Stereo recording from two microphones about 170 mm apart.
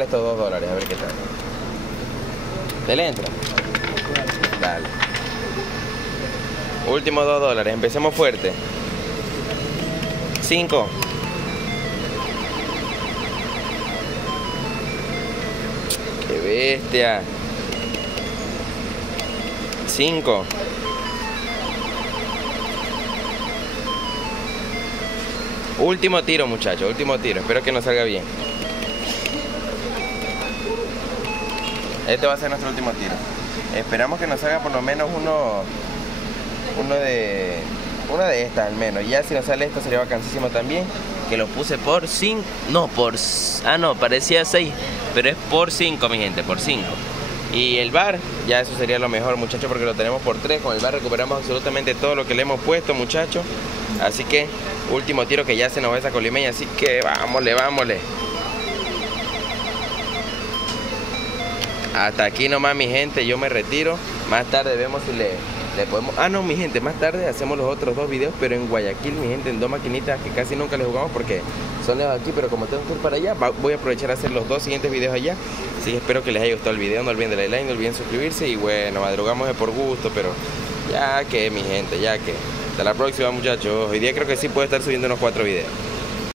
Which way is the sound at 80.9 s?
Centre (ahead or behind).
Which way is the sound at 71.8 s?
20° right (ahead or behind).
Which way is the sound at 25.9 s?
5° left (ahead or behind).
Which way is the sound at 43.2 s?
15° left (ahead or behind).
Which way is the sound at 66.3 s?
5° left (ahead or behind).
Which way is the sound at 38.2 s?
5° left (ahead or behind).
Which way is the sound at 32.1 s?
5° left (ahead or behind).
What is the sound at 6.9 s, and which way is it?
Speech, 5° left (ahead or behind).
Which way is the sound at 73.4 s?
Centre (ahead or behind).